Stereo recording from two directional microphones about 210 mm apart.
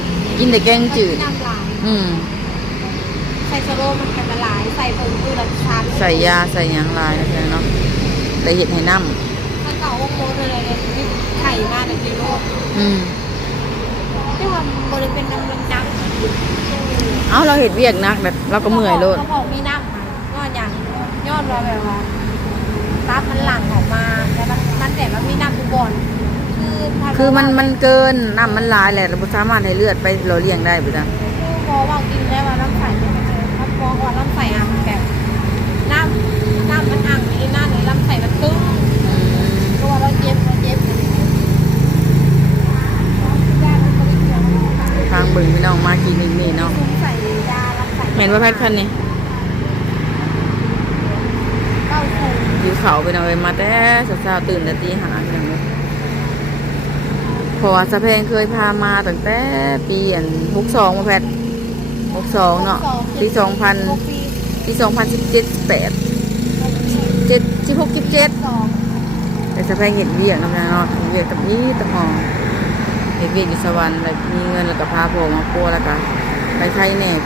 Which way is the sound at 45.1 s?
15° right (ahead or behind).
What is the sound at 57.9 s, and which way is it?
Speech, 15° right (ahead or behind).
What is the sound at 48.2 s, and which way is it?
Speech, 25° right (ahead or behind).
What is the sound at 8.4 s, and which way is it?
Speech, 20° right (ahead or behind).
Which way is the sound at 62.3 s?
15° right (ahead or behind).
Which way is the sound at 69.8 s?
15° right (ahead or behind).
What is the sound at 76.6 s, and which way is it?
Speech, 15° right (ahead or behind).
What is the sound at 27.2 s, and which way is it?
Speech, 15° right (ahead or behind).